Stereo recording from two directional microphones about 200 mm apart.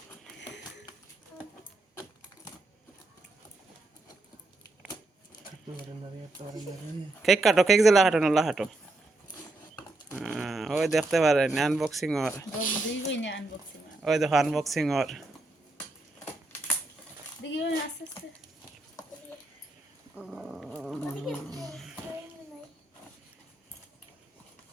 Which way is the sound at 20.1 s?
5° right (ahead or behind).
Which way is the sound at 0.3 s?
60° left (ahead or behind).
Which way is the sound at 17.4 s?
65° left (ahead or behind).